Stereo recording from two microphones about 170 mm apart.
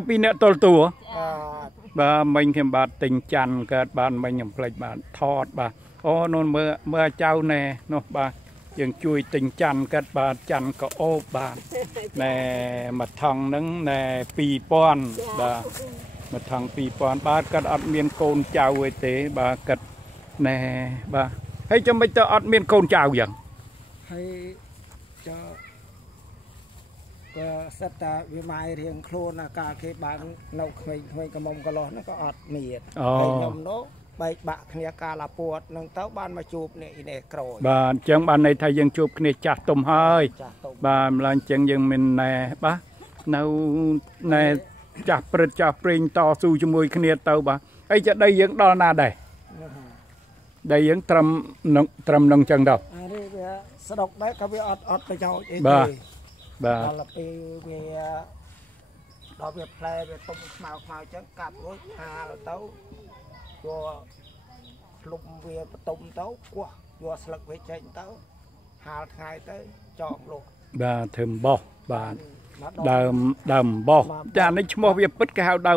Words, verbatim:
Vì nợ tôl tù bà mình thì bà tình chăn kết bà mình nhầm plek bà thọt bà ô nôn mưa mưa cháu nè nó bà dừng chui tình chăn kết bà chăn có ô bà nè mặt thằng nâng nè pì pon bà mặt thằng pì pon bà kết ọt miên côn cháu ấy tế bà kết nè bà hay cho mấy tớ ọt miên côn cháu vậy hay choก็สัตว์วิมายเรียงโคลนอากาศบางนกเคยเคยกระมงกระโหลนั่นก็อดเมียดไปยมโนใบบะเนียกาลาปวดนั่งเต้าบ้านมาจูบเนี่ยอินเอกโกรบ้านจังบ้านในไทยยังจูบเนี่ยจัดตุ่มเฮ้ยบ้านหลังจังยังเป็นแน่ปะเนาแน่จับประจับปริงต่อสู้จมูกเนี่ยเต้าบ้าไอ้จะได้ยังดอนาได้ได้ยังตรำนงตรำนงจังดอกสะดอกได้ก็ไปอดอดไปเจ้าเองบ้าเราไปเวียเราไปแพร่ไปต้มหมาหมาจังกับรถหาเต้าตัวลุมเวียต้มเต้ากว่าตัวสลักไว้ใจเต้าหาไงเต้จอมลูกบ้าเถิมบ่บ้าดำดำบ่จานนี้ชั่วโมงเวียปิดกระหาวด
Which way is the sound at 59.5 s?
10° right (ahead or behind).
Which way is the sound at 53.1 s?
15° left (ahead or behind).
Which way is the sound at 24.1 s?
65° left (ahead or behind).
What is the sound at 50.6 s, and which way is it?
Speech, 10° right (ahead or behind).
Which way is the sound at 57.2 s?
50° left (ahead or behind).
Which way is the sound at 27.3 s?
65° left (ahead or behind).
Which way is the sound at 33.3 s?
35° left (ahead or behind).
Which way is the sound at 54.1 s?
30° left (ahead or behind).